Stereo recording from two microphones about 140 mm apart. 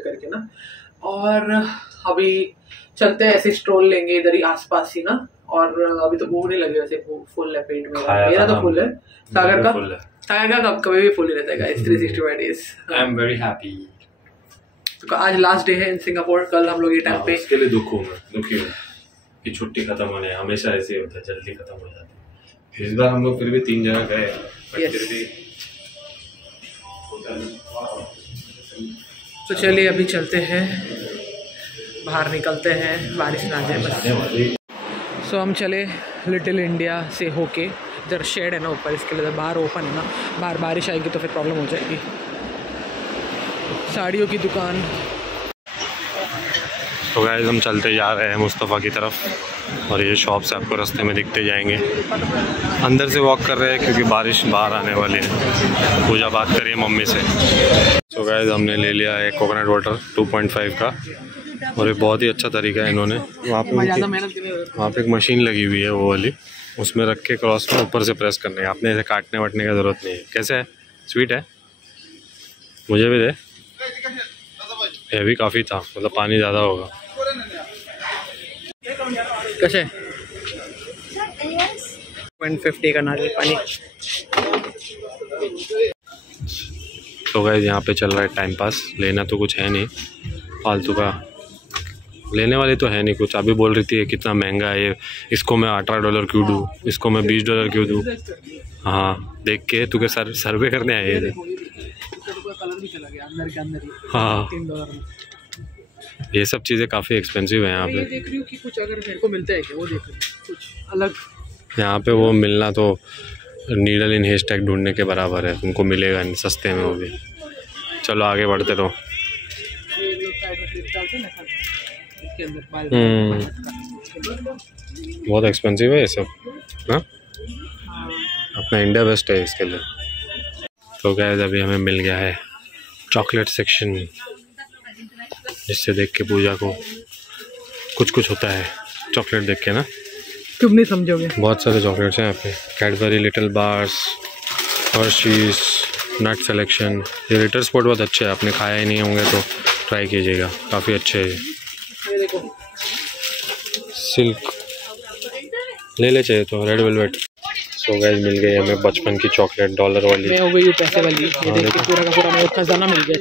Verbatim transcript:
करके ना। और अभी चलते हैं, ऐसे स्ट्रोल लेंगे इधर ही आसपास ही ना। और अभी तो भूख नहीं लगी वैसे, फुल है पेट में, मेरा तो फुल है। सागर का सागर का कभी भी फुल ही रहता है guys, three sixty five days. I am very happy. तो आज लास्ट डे है इन सिंगापुर। कल हम लोग ये टाइम पे, उसके लिए दुख हूँ मैं, दुखी हूँ कि छुट्टी खत्म होने, हमेशा ऐसे होता है, जल्दी खत्म हो जाती है। फिर इस बार हम लोग फिर भी तीन जगह गए, फिर भी। तो चलिए अभी चलते हैं, बाहर निकलते हैं, बारिश ना जाए बस। सो so, हम चले लिटिल इंडिया से होके, इधर शेड है ना ऊपर, इसके लिए बाहर ओपन है ना, बाहर बारिश आएगी तो फिर प्रॉब्लम हो जाएगी। साड़ियों की दुकान। तो गाइस हम चलते जा रहे हैं मुस्तफ़ा की तरफ, और ये शॉप्स आपको रास्ते में दिखते जाएंगे। अंदर से वॉक कर रहे हैं क्योंकि बारिश बाहर आने वाली है। पूजा बात करिए मम्मी से। तो गाइस हमने ले लिया है coconut water two point five का, और ये बहुत ही अच्छा तरीका है इन्होंने। वहाँ पे वहाँ पे एक मशीन लगी हुई है वो वाली, उसमें रख के क्रॉस में ऊपर से प्रेस करने का, आपने ऐसे काटने वाटने का ज़रूरत नहीं है। कैसे है? स्वीट है, मुझे भी दे। ये भी काफ़ी था, मतलब पानी ज़्यादा होगा। कैसे? वन फिफ्टी का नारियल पानी। तो गाइस यहाँ पे चल रहा है टाइम पास। लेना तो कुछ है नहीं फालतू का, लेने वाले तो है नहीं कुछ। अभी बोल रही थी कितना महंगा है ये, इसको मैं अठारह डॉलर क्यों दूँ, इसको मैं बीस डॉलर क्यों दूँ। हाँ देख के तू के सर सर्वे करने आए थे। हाँ ये सब चीज़ें काफ़ी एक्सपेंसिव है यहाँ पे। देख रही हूँ कि कुछ अगर मेरे को मिलता है क्या, वो देख रही हूँ कुछ अलग। यहाँ पे वो मिलना तो नीडल इन हैशटैग ढूंढने के बराबर है, तुमको मिलेगा नहीं सस्ते में वो भी। चलो आगे बढ़ते रहो। बहुत एक्सपेंसिव है ये सब ना, अपना इंडिया बेस्ट है इसके लिए। तो गाइस अभी हमें मिल गया है चॉकलेट सेक्शन, जिससे देख के पूजा को कुछ कुछ होता है चॉकलेट देख के ना। तुम नहीं समझोगे, बहुत सारे चॉकलेट्स हैं यहाँ पे। कैडबरी, लिटिल बार्स, हर्शीज, नट सेलेक्शन। ये लिटर स्पॉट बहुत अच्छे है, आपने खाया ही नहीं होंगे तो ट्राई कीजिएगा, काफ़ी अच्छे है। सिल्क ले ले चाहिए तो रेड वेलवेट। सो गाइस मिल गई हमें बचपन की चॉकलेट डॉलर वाली, मैं हो गई पैसे वाली। ये देख के पूरा का पूरा मेरे खजाना मिल गया।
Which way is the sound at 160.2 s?
50° right (ahead or behind).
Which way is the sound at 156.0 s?
Centre (ahead or behind).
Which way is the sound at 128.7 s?
25° right (ahead or behind).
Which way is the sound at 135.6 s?
5° right (ahead or behind).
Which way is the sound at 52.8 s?
10° right (ahead or behind).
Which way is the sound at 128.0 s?
40° right (ahead or behind).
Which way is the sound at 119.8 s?
30° right (ahead or behind).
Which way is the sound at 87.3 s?
5° right (ahead or behind).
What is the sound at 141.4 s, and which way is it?
Speech, 35° right (ahead or behind).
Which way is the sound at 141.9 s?
15° right (ahead or behind).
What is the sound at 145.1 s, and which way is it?
Speech, 10° right (ahead or behind).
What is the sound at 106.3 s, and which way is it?
Speech, centre (ahead or behind).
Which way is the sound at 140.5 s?
5° left (ahead or behind).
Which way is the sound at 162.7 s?
35° right (ahead or behind).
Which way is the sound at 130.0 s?
35° right (ahead or behind).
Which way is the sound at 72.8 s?
Centre (ahead or behind).